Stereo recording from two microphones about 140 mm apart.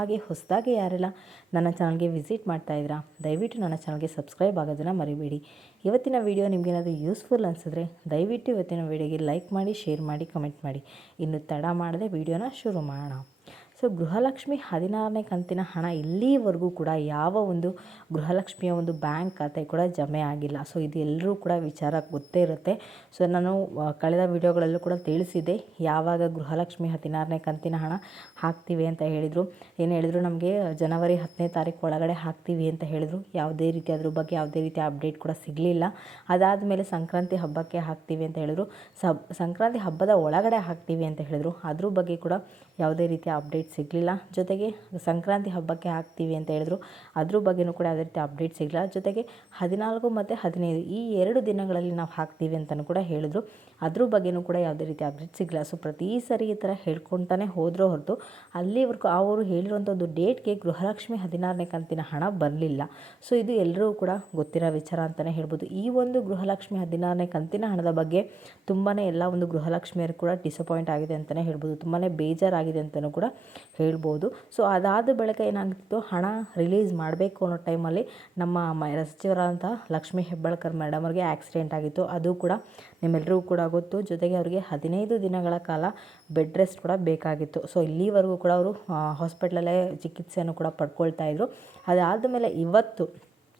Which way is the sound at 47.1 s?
5° right (ahead or behind).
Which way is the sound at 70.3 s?
Centre (ahead or behind).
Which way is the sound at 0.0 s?
Centre (ahead or behind).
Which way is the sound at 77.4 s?
20° left (ahead or behind).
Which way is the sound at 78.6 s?
5° left (ahead or behind).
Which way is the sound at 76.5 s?
Centre (ahead or behind).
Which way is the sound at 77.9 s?
40° left (ahead or behind).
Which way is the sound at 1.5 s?
10° right (ahead or behind).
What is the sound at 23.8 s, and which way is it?
A woman's voice, 5° right (ahead or behind).